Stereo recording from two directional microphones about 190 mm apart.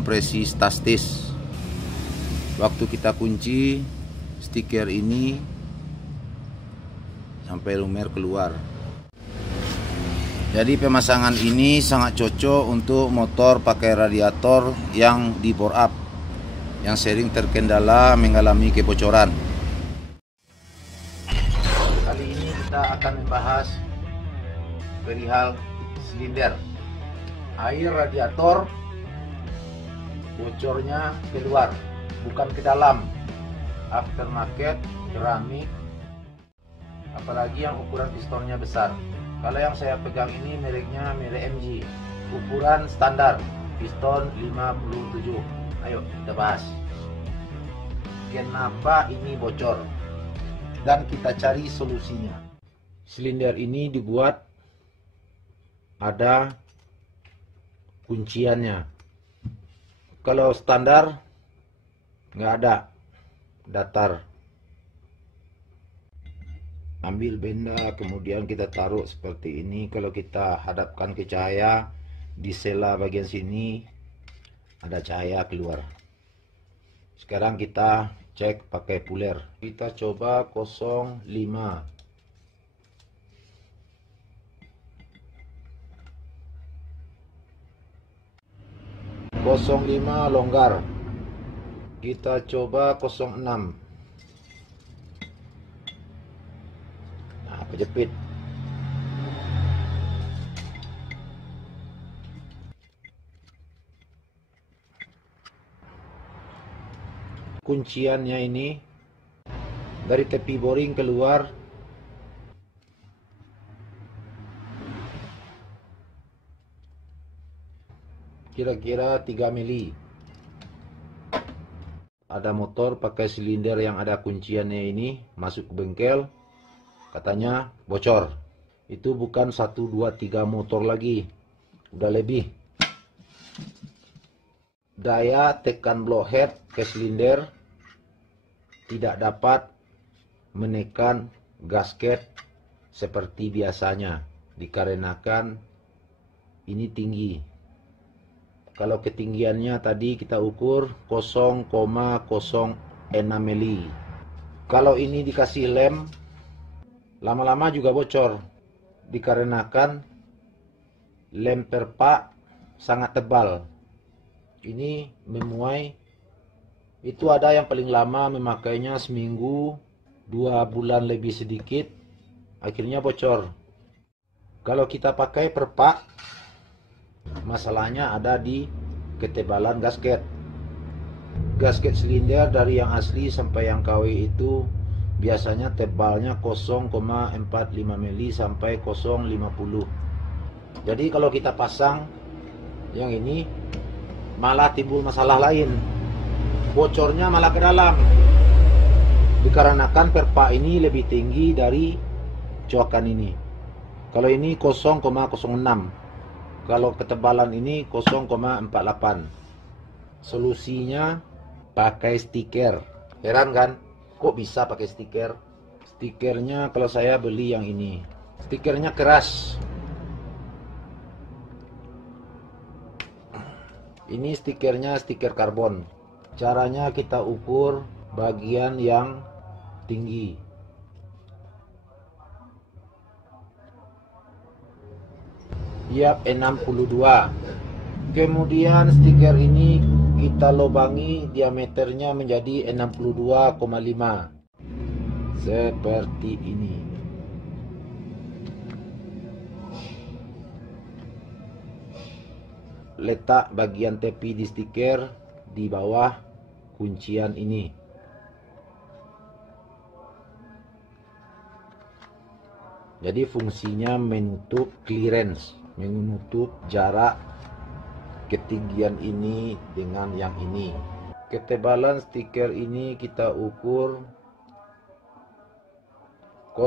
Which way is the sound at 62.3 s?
35° right (ahead or behind).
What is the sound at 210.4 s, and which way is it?
A man's voice, 30° right (ahead or behind).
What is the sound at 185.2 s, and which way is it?
A man's voice, 30° right (ahead or behind).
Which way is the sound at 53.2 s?
35° right (ahead or behind).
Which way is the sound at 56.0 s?
35° right (ahead or behind).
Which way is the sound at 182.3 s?
30° right (ahead or behind).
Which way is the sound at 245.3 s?
25° right (ahead or behind).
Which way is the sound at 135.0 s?
30° right (ahead or behind).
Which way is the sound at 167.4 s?
30° right (ahead or behind).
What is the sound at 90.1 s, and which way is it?
Speech, 30° right (ahead or behind).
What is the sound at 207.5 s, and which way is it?
Speech, 30° right (ahead or behind).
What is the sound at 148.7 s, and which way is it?
Speech, 30° right (ahead or behind).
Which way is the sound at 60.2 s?
35° right (ahead or behind).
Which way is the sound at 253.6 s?
30° right (ahead or behind).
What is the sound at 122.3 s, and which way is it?
Speech, 30° right (ahead or behind).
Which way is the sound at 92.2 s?
30° right (ahead or behind).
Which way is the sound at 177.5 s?
35° right (ahead or behind).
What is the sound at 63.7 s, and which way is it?
Speech, 35° right (ahead or behind).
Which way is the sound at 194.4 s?
35° right (ahead or behind).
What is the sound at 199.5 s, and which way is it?
A man's voice, 30° right (ahead or behind).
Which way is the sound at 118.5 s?
35° right (ahead or behind).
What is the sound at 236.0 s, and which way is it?
A man's voice, 30° right (ahead or behind).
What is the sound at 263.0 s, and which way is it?
Speech, 25° right (ahead or behind).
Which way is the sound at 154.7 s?
30° right (ahead or behind).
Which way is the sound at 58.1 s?
35° right (ahead or behind).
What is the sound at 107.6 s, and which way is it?
Speech, 35° right (ahead or behind).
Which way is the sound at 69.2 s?
40° right (ahead or behind).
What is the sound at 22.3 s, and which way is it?
Music, centre (ahead or behind).